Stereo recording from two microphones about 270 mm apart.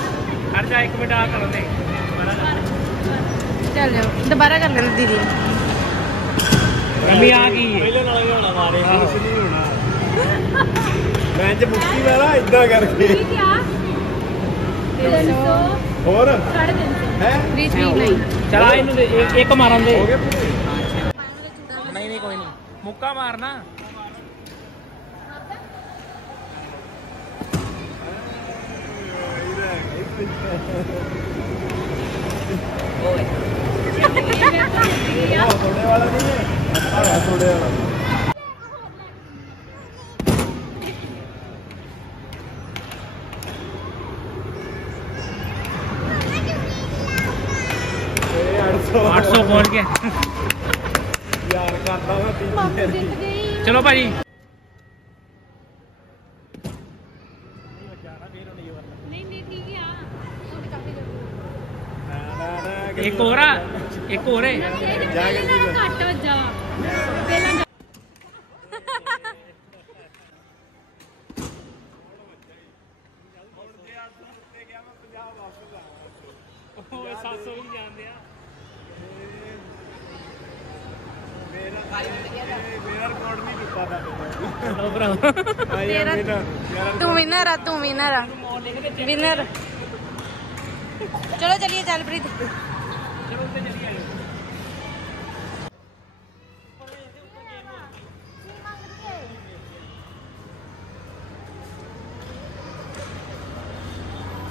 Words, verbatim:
जा एक मिनट आ कर ले चल जाओ दोबारा कर लेना दीदी अम्मी आ गई पहले नाल भी होना मारे कुछ नहीं होना मैं ज मुक्की वाला इदा करके क्या तीन सौ और साढ़े तीन सौ है बीच बीच नहीं चला इनु दे एक मारन दे नहीं नहीं कोई नहीं मुक्का मारना ओए थोड़े वाला नहीं है हां थोड़े वाला आठ सौ बोल के यार करता मैं तीन चलो भाई एक और एक और है घट जा सात सौ भी जान दिया मेरा रिकॉर्ड नहीं टूटा था तू विनर है तू विनर है विनर चलो चलिए चलप्रीत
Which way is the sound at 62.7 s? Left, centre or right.
Centre.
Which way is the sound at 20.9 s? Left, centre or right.
Centre.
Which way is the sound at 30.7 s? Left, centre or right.
Centre.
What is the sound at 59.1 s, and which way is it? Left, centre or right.
Music, right.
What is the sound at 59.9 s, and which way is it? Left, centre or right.
Vehicle, centre.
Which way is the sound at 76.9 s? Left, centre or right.
Left.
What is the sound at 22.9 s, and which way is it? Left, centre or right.
Speech, centre.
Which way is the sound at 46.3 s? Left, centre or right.
Centre.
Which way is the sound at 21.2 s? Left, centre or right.
Centre.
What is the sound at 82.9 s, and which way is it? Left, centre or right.
Vehicle, left.